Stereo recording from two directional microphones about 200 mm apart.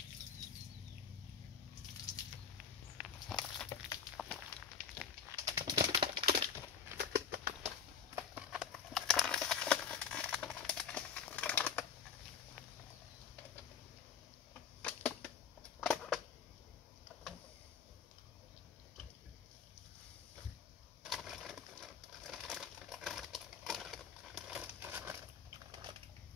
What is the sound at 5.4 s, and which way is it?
Typing, 20° right (ahead or behind).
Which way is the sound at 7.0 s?
50° right (ahead or behind).